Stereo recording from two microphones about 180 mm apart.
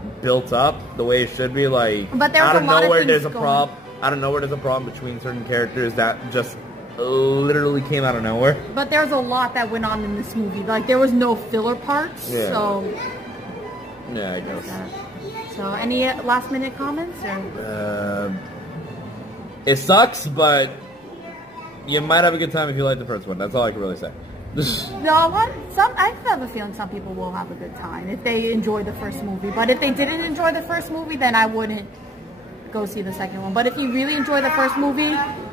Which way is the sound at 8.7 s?
20° right (ahead or behind).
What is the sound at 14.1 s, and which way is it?
A man's voice, 25° left (ahead or behind).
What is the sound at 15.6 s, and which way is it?
A woman's voice, 15° right (ahead or behind).